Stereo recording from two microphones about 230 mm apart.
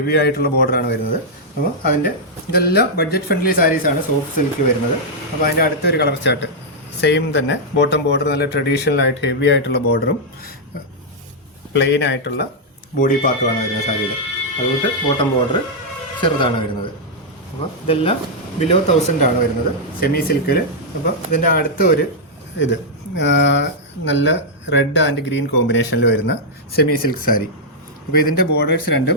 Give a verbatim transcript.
Heavy ആയിട്ടുള്ള ബോർഡറാണ് വരുന്നത്. അപ്പോൾ അതിൻ്റെ ഇതെല്ലാം ബഡ്ജറ്റ് ഫ്രണ്ട്ലി സാരീസാണ് സോഫ്റ്റ് സിൽക്ക് വരുന്നത്. അപ്പോൾ അതിൻ്റെ അടുത്തൊരു കളർ ചാർട്ട് സെയിം തന്നെ, ബോട്ടം ബോർഡർ നല്ല ട്രഡീഷണൽ ആയിട്ട് ഹെവി ആയിട്ടുള്ള ബോർഡറും പ്ലെയിൻ ആയിട്ടുള്ള ബോഡി പാർട്ടുമാണ് വരുന്നത് സാരിയിൽ. അതുകൊണ്ട് ബോട്ടം ബോർഡർ ചെറുതാണ് വരുന്നത്. അപ്പോൾ ഇതെല്ലാം ബിലോ തൗസൻഡ് ആണ് വരുന്നത് സെമി സിൽക്കിൽ. അപ്പോൾ ഇതിൻ്റെ അടുത്ത ഒരു ഇത് നല്ല റെഡ് ആൻഡ് ഗ്രീൻ കോമ്പിനേഷനിൽ വരുന്ന സെമി സിൽക്ക് സാരി. അപ്പോൾ ഇതിൻ്റെ ബോർഡേഴ്സ് രണ്ടും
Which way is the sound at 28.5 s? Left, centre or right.
Left.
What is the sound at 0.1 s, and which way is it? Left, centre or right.
Speech, left.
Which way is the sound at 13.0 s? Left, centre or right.
Left.